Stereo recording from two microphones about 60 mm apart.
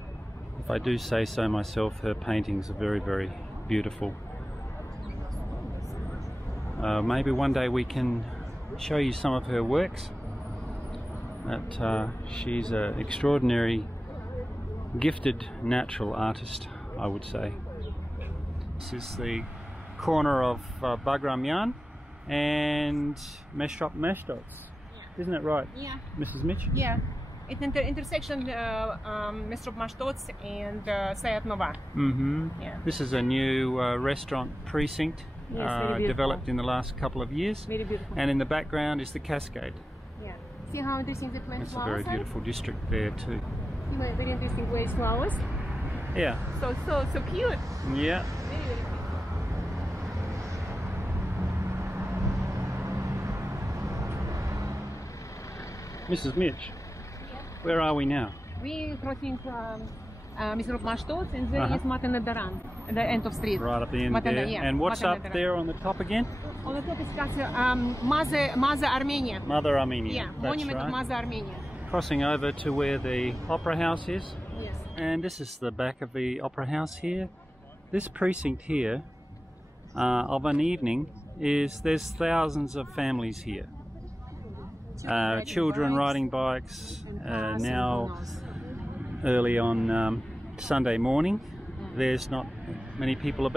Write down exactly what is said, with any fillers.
If I do say so myself, her paintings are very, very beautiful. Uh, maybe one day we can show you some of her works. That uh, she's an extraordinary, gifted natural artist, I would say. This is the corner of uh, Bagram Yan and Meshrop Meshdots. Yeah. Isn't that right? Yeah. Missus Mitch? Yeah. It's an inter intersection uh, um, Meshrop Meshdots and uh, Sayat Nova. Mm-hmm. Yeah. This is a new uh, restaurant precinct yes, uh, developed in the last couple of years. Very beautiful. And in the background is the Cascade. Yeah. See how interesting the plants are? It's a very beautiful district there too. Very interesting place flowers. Yeah. So so so cute. Yeah. Very very cute. Missus Mitch, yeah. Where are we now? We crossing um, uh, Meshrop Meshdots, and there uh-huh. is Matan Daran at the end of street. Right up the end Matan, there. Yeah. And what's Matan up there on the top again? On the top is um, Mother, Mother Armenia. Mother Armenia. Yeah, that's monument right. of Mother Armenia. Crossing over to where the Opera House is. Yes. And this is the back of the Opera House here. This precinct here, uh, of an evening, is there's thousands of families here. Uh, children riding bikes, uh, now early on um, Sunday morning. There's not many people about.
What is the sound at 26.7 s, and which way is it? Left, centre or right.
Speech, right.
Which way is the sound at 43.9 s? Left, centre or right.
Left.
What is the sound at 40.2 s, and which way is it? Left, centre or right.
A woman's voice, left.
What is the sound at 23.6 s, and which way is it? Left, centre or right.
Speech, centre.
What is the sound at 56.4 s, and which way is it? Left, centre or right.
Speech, left.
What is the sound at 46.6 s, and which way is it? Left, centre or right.
Speech, centre.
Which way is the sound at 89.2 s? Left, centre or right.
Right.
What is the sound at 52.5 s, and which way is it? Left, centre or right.
Vehicle, right.